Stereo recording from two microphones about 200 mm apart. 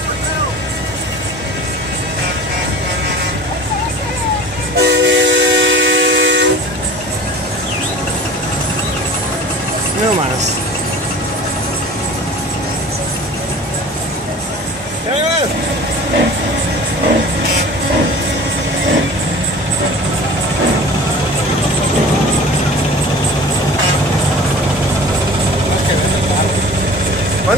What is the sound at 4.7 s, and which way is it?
Train, 60° right (ahead or behind).